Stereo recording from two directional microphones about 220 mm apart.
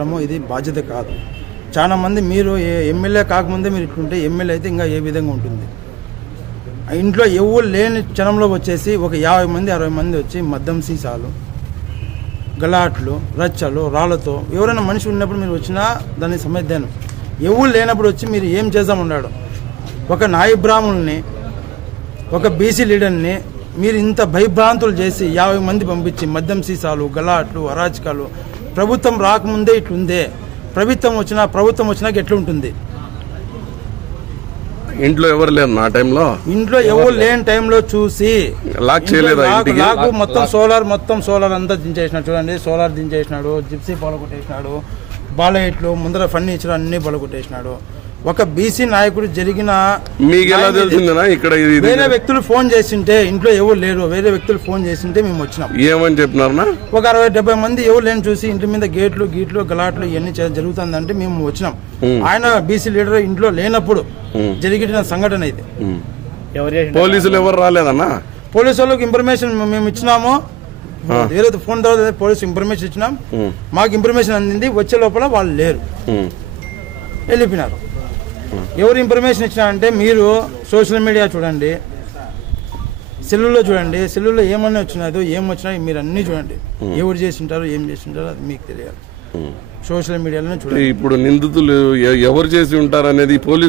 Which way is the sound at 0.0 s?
5° left (ahead or behind).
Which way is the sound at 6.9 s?
5° left (ahead or behind).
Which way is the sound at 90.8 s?
15° left (ahead or behind).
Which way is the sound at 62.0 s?
15° left (ahead or behind).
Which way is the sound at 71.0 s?
15° left (ahead or behind).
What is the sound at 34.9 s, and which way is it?
A man's voice, 10° left (ahead or behind).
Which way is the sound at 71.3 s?
5° left (ahead or behind).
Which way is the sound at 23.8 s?
5° left (ahead or behind).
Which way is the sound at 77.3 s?
5° left (ahead or behind).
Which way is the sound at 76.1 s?
15° left (ahead or behind).